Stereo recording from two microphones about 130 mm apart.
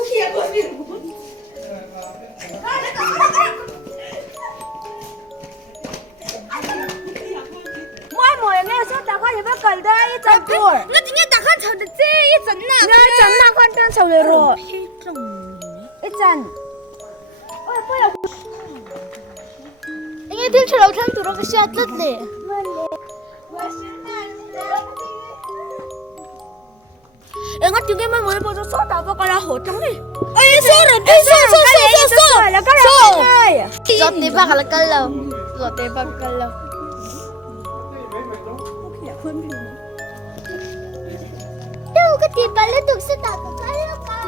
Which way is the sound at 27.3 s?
5° right (ahead or behind).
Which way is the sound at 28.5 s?
10° right (ahead or behind).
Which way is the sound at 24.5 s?
Centre (ahead or behind).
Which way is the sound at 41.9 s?
25° right (ahead or behind).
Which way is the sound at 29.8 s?
Centre (ahead or behind).